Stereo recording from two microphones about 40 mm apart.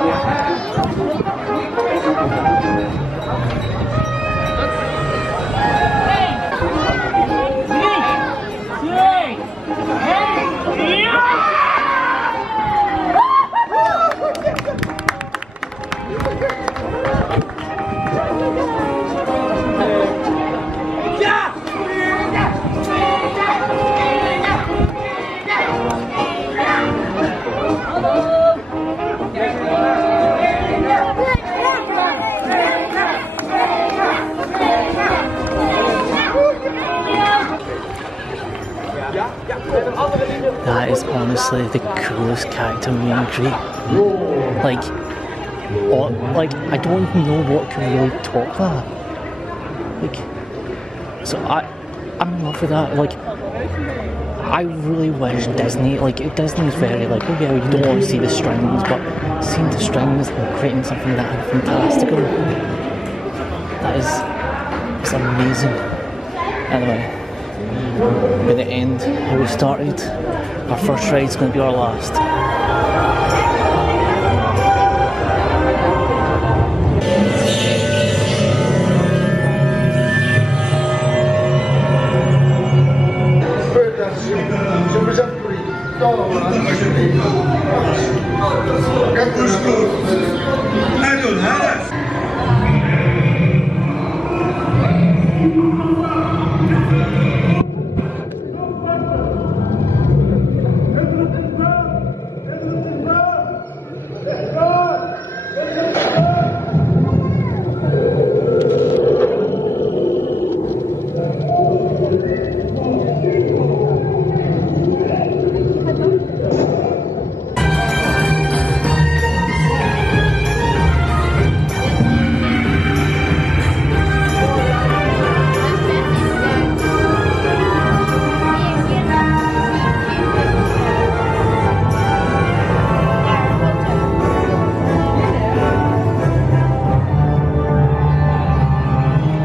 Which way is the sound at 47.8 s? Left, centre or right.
Centre.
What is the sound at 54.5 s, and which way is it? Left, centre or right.
Speech, centre.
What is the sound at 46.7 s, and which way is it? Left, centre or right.
Speech, centre.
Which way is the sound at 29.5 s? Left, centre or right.
Centre.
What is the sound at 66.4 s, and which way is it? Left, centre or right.
Chatter, centre.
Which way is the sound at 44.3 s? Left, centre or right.
Centre.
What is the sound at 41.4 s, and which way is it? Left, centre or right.
Speech, centre.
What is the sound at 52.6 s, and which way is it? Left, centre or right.
Speech, centre.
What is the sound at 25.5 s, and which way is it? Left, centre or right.
Music, centre.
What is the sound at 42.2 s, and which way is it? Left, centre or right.
Speech, centre.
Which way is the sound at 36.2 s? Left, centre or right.
Right.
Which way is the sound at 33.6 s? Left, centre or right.
Right.